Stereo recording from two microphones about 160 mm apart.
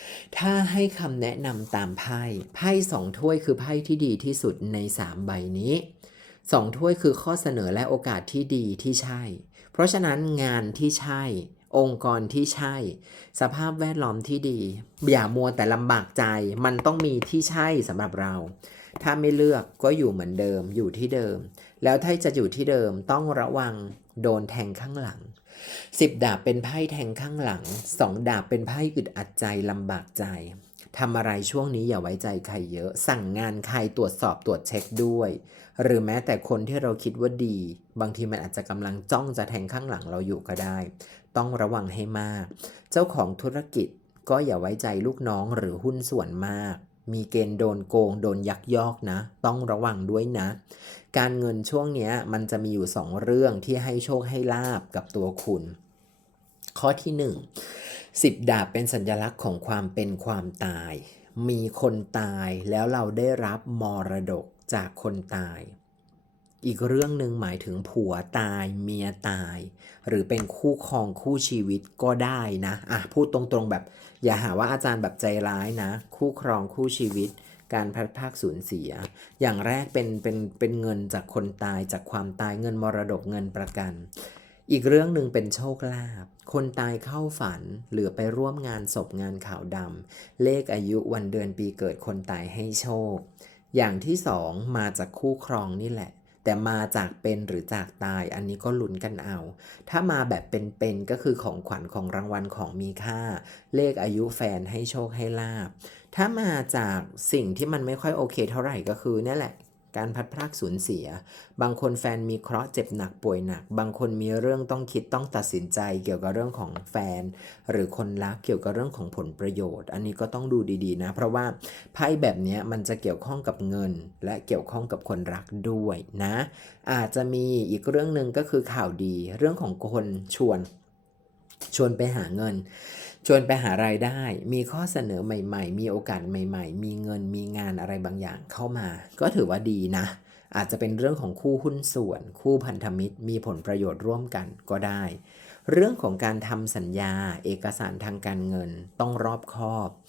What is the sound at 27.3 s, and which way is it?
Speech, 25° right (ahead or behind).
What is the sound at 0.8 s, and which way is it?
Speech, 25° right (ahead or behind).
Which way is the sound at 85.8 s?
15° right (ahead or behind).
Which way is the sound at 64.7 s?
20° right (ahead or behind).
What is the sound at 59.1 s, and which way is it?
Speech, 20° right (ahead or behind).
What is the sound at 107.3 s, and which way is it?
Speech, 20° right (ahead or behind).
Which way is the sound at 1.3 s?
55° left (ahead or behind).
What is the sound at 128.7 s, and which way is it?
Speech, 20° right (ahead or behind).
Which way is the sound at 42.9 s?
20° right (ahead or behind).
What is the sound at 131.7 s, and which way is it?
Speech, 20° right (ahead or behind).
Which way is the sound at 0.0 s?
55° left (ahead or behind).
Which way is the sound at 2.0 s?
20° right (ahead or behind).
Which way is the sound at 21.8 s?
20° right (ahead or behind).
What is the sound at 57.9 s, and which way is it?
Speech, 55° left (ahead or behind).